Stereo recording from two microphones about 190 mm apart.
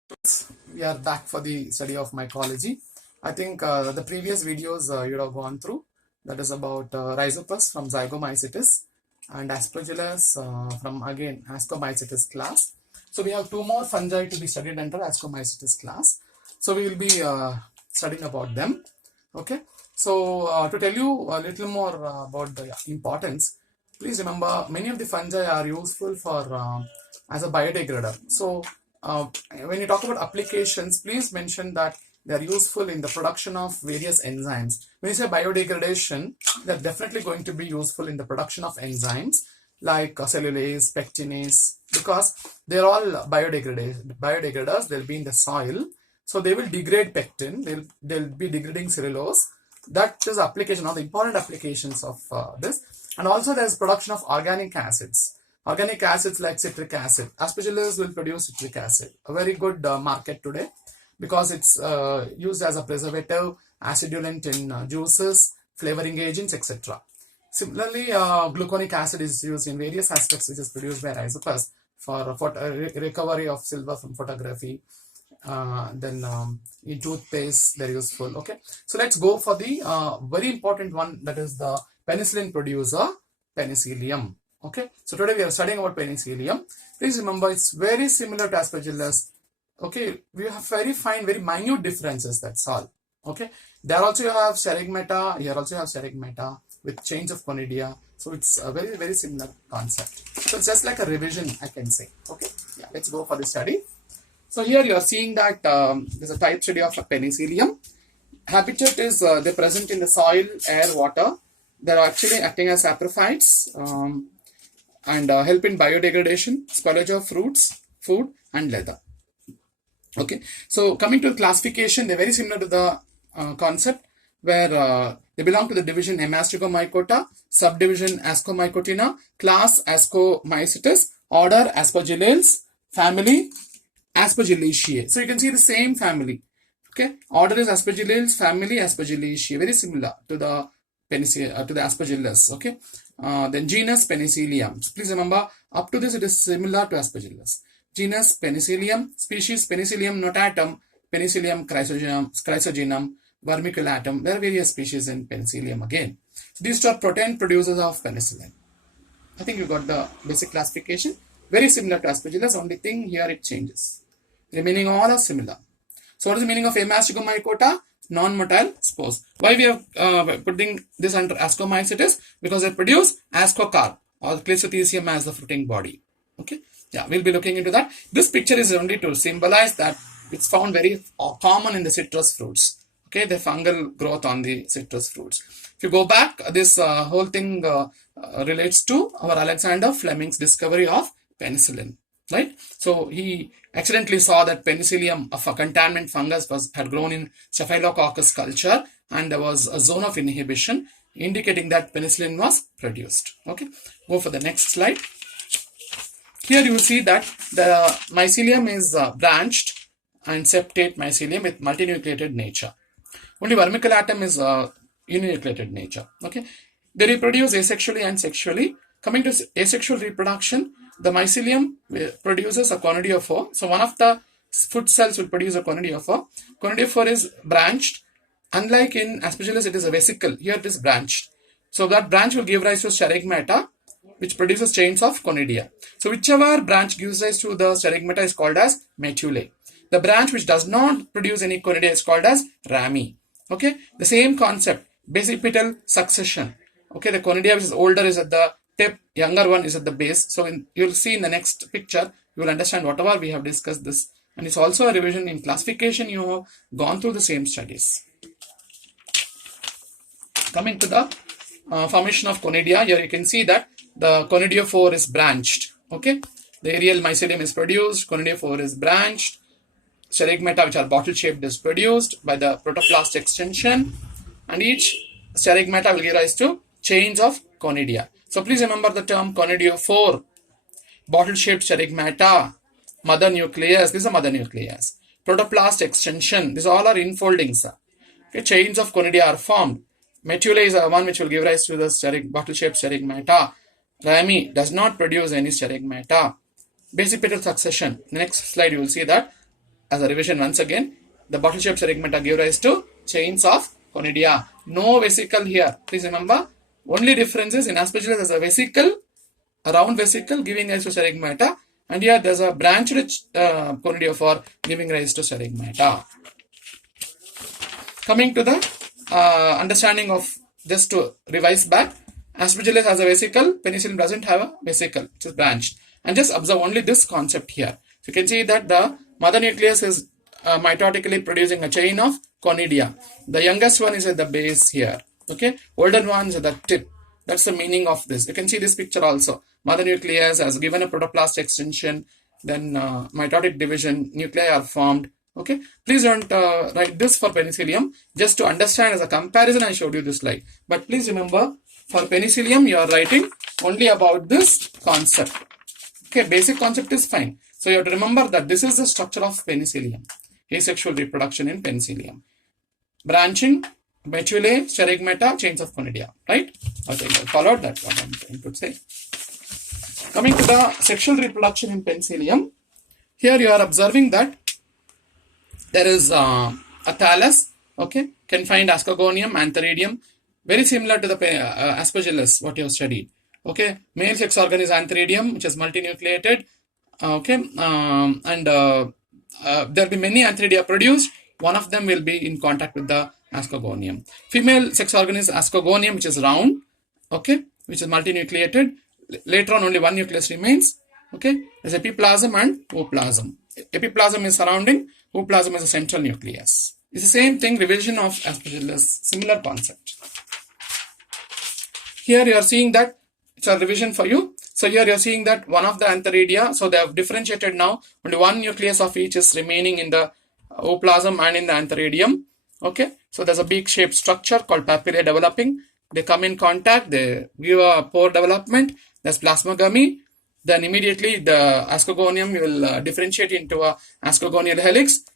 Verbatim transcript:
We are back for the study of mycology. I think uh, the previous videos uh, you have gone through, that is about uh, Rhizopus from Zygomycetes and Aspergillus uh, from again Ascomycetes class. So we have two more fungi to be studied under Ascomycetes class. So we will be uh, studying about them. Okay. So uh, to tell you a little more uh, about the importance, please remember many of the fungi are useful for uh, as a biodegrader. So uh, when you talk about applications, please mention that they are useful in the production of various enzymes. When you say biodegradation, they are definitely going to be useful in the production of enzymes like cellulase, pectinase, because they are all biodegraders. Biodegraders, they will be in the soil. So they will degrade pectin, they will they'll be degrading cellulose. That is application, of the important applications of uh, this. And also there is production of organic acids. Organic acids like citric acid. Aspergillus will produce citric acid. A very good uh, market today because it's uh, used as a preservative, acidulant in uh, juices, flavoring agents, et cetera. Similarly, uh, gluconic acid is used in various aspects which is produced by Rhizopus for photo re recovery of silver from photography. Uh, then um, in toothpaste, they're useful. Okay, so let's go for the uh, very important one, that is the penicillin producer, Penicillium. Okay, so today we are studying about Penicillium. Please remember, it's very similar to Aspergillus. Okay, we have very fine, very minute differences, that's all. Okay, there also you have Serigmata, here also you have Serigmata with chains of conidia. So it's a very, very similar concept. So it's just like a revision, I can say. Okay, yeah, let's go for the study. So here you are seeing that um, there's a type study of a Penicillium. Habitat is uh, they're present in the soil, air, water. They're actually acting as saprophytes um, and uh, help in biodegradation, spoilage of fruits, food, and leather. Okay, so coming to classification, they're very similar to the uh, concept where uh, they belong to the division Hemastrigomycota, subdivision Ascomycotina, class Ascomycetes, order Aspergillales, family Aspergillaceae. So you can see the same family. Okay, order is Aspergillales, family Aspergillaceae, very similar to the Penicillium, uh, to the Aspergillus. Okay, uh, then genus Penicillium. So please remember, up to this it is similar to Aspergillus. Genus Penicillium, species Penicillium notatum, Penicillium chrysogenum, chrysogenum, vermiculatum. There are various species in Penicillium again. So these two are protein producers of penicillin. I think you got the basic classification. Very similar to Aspergillus, only thing here it changes. Remaining all are similar. So what is the meaning of Hemastrigomycota? Non-motile spores. Why we are uh, putting this under Ascomycetes? Because they produce ascocarp or Chlysothium as the fruiting body. Okay, yeah, we'll be looking into that. This picture is only to symbolize that it's found very common in the citrus fruits. Okay, the fungal growth on the citrus fruits. If you go back, this uh, whole thing uh, uh, relates to our Alexander Fleming's discovery of penicillin, right? So he accidentally saw that Penicillium of a contaminant fungus was had grown in Staphylococcus culture, and there was a zone of inhibition indicating that penicillin was produced. Okay, go for the next slide. Here you will see that the mycelium is uh, branched and septate mycelium with multinucleated nature. Only vermiculatum is uh, uninucleated nature. Okay, they reproduce asexually and sexually. Coming to asexual reproduction, the mycelium produces a conidiophore. So one of the foot cells will produce a conidiophore. Conidiophore is branched. Unlike in Aspergillus, it is a vesicle. Here it is branched. So that branch will give rise to Serigmata. which produces chains of conidia. So whichever branch gives rise to the sterigmata is called as metulae. The branch which does not produce any conidia is called as rami. Okay, the same concept, basipetal succession. Okay, the conidia which is older is at the tip, younger one is at the base. So in, you'll see in the next picture, you will understand whatever we have discussed this. And it's also a revision in classification. You have gone through the same studies. Coming to the uh, formation of conidia, here you can see that the conidiophore is branched. Okay, the aerial mycelium is produced, conidiophore is branched, sterigmata which are bottle shaped is produced by the protoplast extension, and each sterigmata will give rise to chains of conidia. So please remember the term conidiophore, bottle shaped sterigmata, mother nucleus, this is a mother nucleus, protoplast extension, these all are infoldings. Okay, chains of conidia are formed. Metulae is the one which will give rise to the sterig, bottle shaped sterigmata. Rami does not produce any sterigmata. Basipetal succession. Next slide you will see that as a revision once again, the bottle shaped sterigmata give rise to chains of conidia. No vesicle here. Please remember, only difference is in Aspergillus there's a vesicle, a round vesicle giving rise to sterigmata, and here there's a branched uh, conidiophore giving rise to sterigmata. Coming to the uh, understanding of, just to revise back, Aspergillus has a vesicle, penicillin doesn't have a vesicle, it is branched. And just observe only this concept here. So you can see that the mother nucleus is uh, mitotically producing a chain of conidia. The youngest one is at the base here. Okay, older ones at the tip. That's the meaning of this. You can see this picture also. Mother nucleus has given a protoplast extension, then uh, mitotic division, nuclei are formed. Okay, please don't uh, write this for penicillium. Just to understand as a comparison, I showed you this slide. But please remember, for penicillium, you are writing only about this concept. Okay, basic concept is fine. So you have to remember that this is the structure of penicillium. Asexual reproduction in penicillium. Branching, metulae, sterigmata, chains of conidia. Right? Okay, I followed that what I'm trying to say. Coming to the sexual reproduction in penicillium, here you are observing that there is uh, a thallus, okay, confined ascogonium, antheridium, very similar to the uh, Aspergillus, what you have studied. Okay, male sex organ is antheridium, which is multinucleated. Okay, um, and uh, uh, there will be many antheridia produced. One of them will be in contact with the ascogonium. Female sex organ is ascogonium, which is round. Okay, which is multinucleated. Later on, only one nucleus remains. Okay, there's epiplasm and ooplasm. Epiplasm is surrounding, ooplasm is a central nucleus. It's the same thing, revision of Aspergillus, similar concept. Here you are seeing that it's a revision for you. So here you are seeing that one of the antheridia, so they have differentiated now, only one nucleus of each is remaining in the ooplasm and in the antheridium. Okay, so there's a beak shaped structure called papillae developing. They come in contact, they give a pore development, there's plasmogamy. Then immediately the ascogonium will uh, differentiate into a ascogonial helix.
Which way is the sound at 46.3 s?
15° right (ahead or behind).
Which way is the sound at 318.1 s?
55° right (ahead or behind).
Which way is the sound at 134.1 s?
50° right (ahead or behind).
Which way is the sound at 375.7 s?
55° right (ahead or behind).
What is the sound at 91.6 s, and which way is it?
Speech, 15° right (ahead or behind).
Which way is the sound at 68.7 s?
15° right (ahead or behind).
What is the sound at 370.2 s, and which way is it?
Speech, 50° right (ahead or behind).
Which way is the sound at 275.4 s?
55° right (ahead or behind).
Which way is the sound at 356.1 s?
55° right (ahead or behind).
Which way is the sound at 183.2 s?
55° right (ahead or behind).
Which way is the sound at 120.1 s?
50° right (ahead or behind).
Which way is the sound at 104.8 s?
40° right (ahead or behind).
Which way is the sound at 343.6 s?
55° right (ahead or behind).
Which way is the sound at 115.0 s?
55° right (ahead or behind).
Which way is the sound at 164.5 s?
50° right (ahead or behind).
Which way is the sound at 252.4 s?
55° right (ahead or behind).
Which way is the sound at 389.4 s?
55° right (ahead or behind).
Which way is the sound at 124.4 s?
55° right (ahead or behind).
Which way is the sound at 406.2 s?
60° right (ahead or behind).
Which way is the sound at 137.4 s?
55° right (ahead or behind).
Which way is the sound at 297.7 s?
55° right (ahead or behind).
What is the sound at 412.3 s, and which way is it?
Speech, 55° right (ahead or behind).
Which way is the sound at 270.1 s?
55° right (ahead or behind).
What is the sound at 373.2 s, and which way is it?
Speech, 50° right (ahead or behind).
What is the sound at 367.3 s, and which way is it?
Speech, 50° right (ahead or behind).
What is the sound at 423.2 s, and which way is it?
Speech, 55° right (ahead or behind).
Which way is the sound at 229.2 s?
55° right (ahead or behind).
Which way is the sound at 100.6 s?
15° right (ahead or behind).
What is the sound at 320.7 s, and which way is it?
Speech, 55° right (ahead or behind).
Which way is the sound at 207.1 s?
50° right (ahead or behind).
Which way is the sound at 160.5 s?
55° right (ahead or behind).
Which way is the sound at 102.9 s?
10° right (ahead or behind).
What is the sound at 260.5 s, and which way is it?
Speech, 55° right (ahead or behind).